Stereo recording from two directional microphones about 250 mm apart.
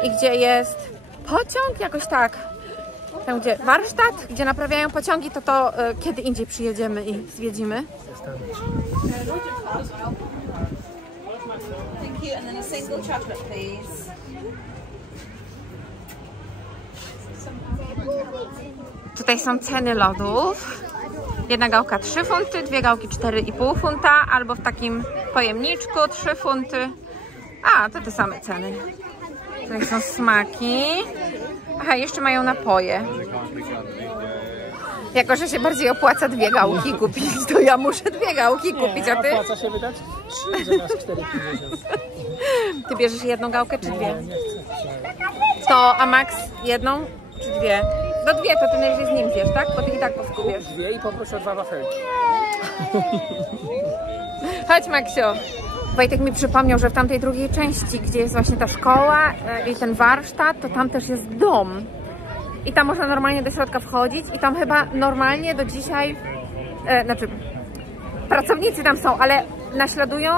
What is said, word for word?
gdzie jest pociąg, jakoś tak, tam gdzie warsztat, gdzie naprawiają pociągi, to to y, kiedy indziej przyjedziemy i zwiedzimy. Thank you, and then a single chocolate, please. Tutaj są ceny lodów. Jedna gałka trzy funty, dwie gałki cztery i pół funta, albo w takim pojemniczku trzy funty. A, to te same ceny. Tutaj są smaki. Aha, jeszcze mają napoje. Jako że się bardziej opłaca dwie gałki kupić, to ja muszę dwie gałki kupić, a ty? Opłaca się wydać trzy zamiast cztery pięćdziesiąt. Ty bierzesz jedną gałkę czy dwie? Nie, nie chcę. To, a Max jedną czy dwie? Do dwie, to ty najwyżej z nim zjesz, tak? Bo ty i tak poskubiesz. Dwie i poproszę o dwa wafelki. Chodź, Maksio. Wojtek mi przypomniał, że w tamtej drugiej części, gdzie jest właśnie ta szkoła i ten warsztat, to tam też jest dom. I tam można normalnie do środka wchodzić i tam chyba normalnie do dzisiaj, e, znaczy pracownicy tam są, ale naśladują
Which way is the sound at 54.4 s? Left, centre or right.
Centre.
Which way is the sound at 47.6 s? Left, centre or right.
Centre.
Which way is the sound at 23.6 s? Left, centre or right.
Centre.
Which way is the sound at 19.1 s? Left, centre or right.
Centre.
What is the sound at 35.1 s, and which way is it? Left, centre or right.
Speech, centre.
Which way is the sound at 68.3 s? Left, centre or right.
Centre.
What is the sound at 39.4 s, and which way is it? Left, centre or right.
Speech, centre.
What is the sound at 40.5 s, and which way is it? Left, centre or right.
Speech, centre.